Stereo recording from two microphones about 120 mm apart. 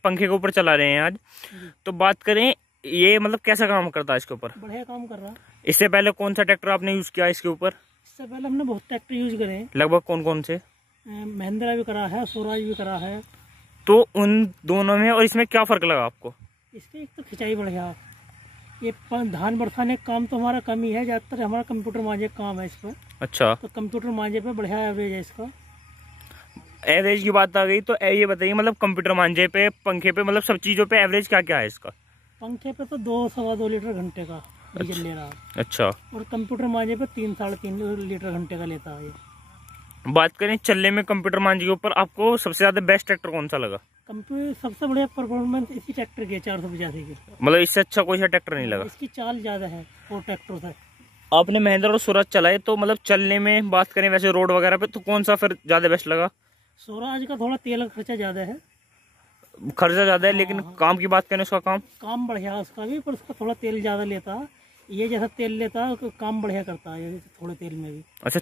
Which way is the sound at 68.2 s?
15° right (ahead or behind).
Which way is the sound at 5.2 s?
15° right (ahead or behind).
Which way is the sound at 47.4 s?
15° right (ahead or behind).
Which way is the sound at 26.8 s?
20° right (ahead or behind).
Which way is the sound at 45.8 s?
45° right (ahead or behind).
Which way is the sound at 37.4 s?
70° right (ahead or behind).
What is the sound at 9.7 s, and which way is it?
Speech, 20° right (ahead or behind).